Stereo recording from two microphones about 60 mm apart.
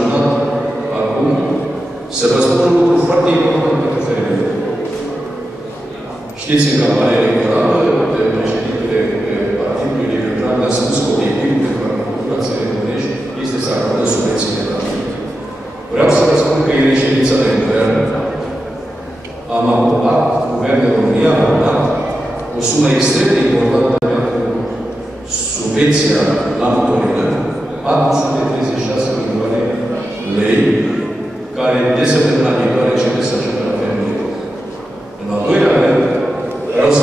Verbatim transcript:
Acum, să vă spun un lucru foarte important pentru femeie. Știți, în campania electorală, de președintele Partidului Liberal a spus că obiectivul pentru agricultura românești este să acordă subvenții la timp. Vreau să vă spun că în ședința de guvern am aprobat, Guvernul României a aprobat o sumă extrem de importantă pentru subvenția la motorină, patru sute treizeci și șase milioane lei, care de săptămâna viitoare începe să ajungă la femeie. În al doilea rând, vreau să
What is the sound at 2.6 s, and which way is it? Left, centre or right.
A man's voice, centre.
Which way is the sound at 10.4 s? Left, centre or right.
Centre.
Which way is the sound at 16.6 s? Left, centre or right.
Centre.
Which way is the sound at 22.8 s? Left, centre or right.
Centre.